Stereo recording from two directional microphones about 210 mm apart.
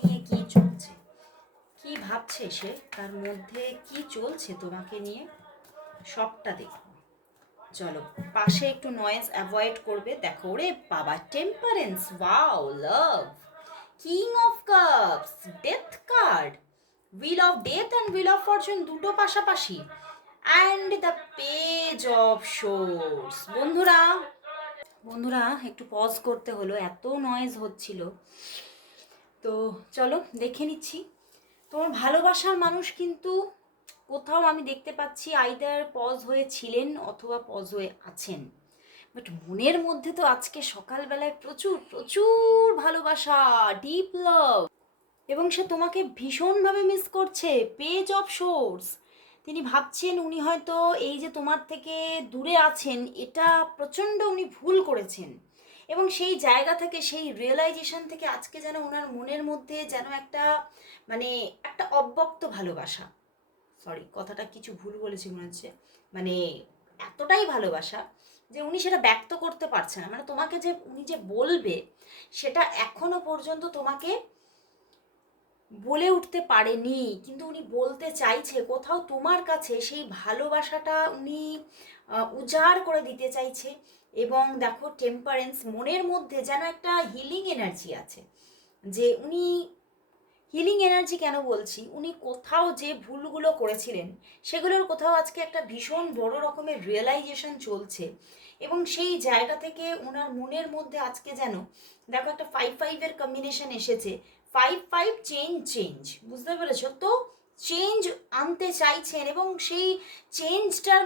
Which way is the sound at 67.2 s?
40° left (ahead or behind).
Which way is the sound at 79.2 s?
45° left (ahead or behind).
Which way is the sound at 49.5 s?
30° left (ahead or behind).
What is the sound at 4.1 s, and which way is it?
A woman's voice, 50° left (ahead or behind).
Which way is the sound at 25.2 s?
40° left (ahead or behind).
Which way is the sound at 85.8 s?
45° left (ahead or behind).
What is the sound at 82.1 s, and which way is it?
A woman's voice, 45° left (ahead or behind).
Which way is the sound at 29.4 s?
45° left (ahead or behind).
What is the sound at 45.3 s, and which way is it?
A woman's voice, 40° left (ahead or behind).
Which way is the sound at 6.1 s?
50° left (ahead or behind).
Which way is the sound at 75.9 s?
45° left (ahead or behind).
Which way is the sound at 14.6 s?
50° left (ahead or behind).